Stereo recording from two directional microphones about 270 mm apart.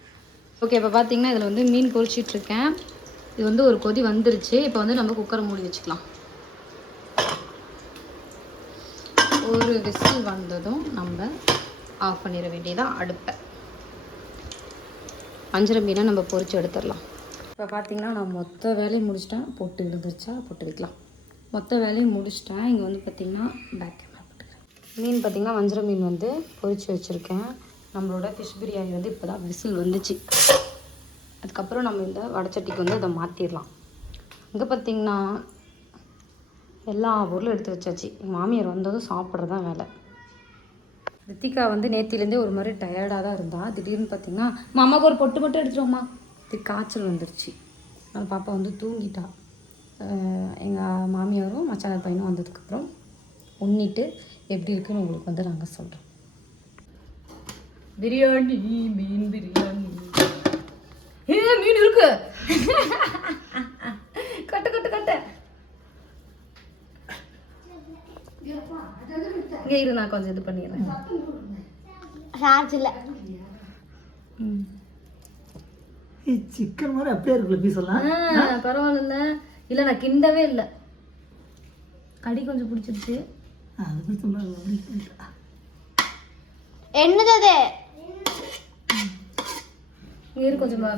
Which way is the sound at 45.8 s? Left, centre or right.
Centre.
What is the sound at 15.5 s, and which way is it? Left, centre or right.
Speech, centre.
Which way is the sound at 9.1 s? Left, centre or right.
Centre.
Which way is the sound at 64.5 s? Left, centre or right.
Centre.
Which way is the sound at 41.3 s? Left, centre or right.
Centre.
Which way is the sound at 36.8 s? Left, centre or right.
Centre.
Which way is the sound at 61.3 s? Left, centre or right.
Centre.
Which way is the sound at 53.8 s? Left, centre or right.
Centre.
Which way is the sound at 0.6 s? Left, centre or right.
Centre.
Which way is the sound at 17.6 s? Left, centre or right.
Centre.